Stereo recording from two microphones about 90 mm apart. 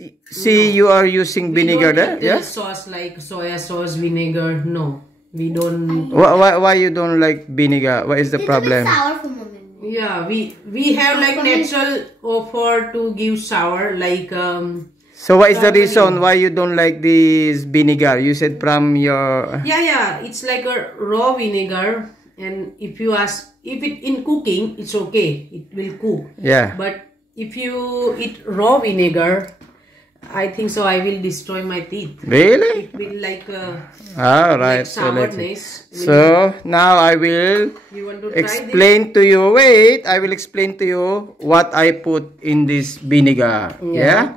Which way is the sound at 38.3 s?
30° left (ahead or behind).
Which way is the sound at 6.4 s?
50° left (ahead or behind).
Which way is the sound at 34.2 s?
15° left (ahead or behind).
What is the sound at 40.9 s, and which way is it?
Speech, 45° left (ahead or behind).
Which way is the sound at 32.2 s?
20° left (ahead or behind).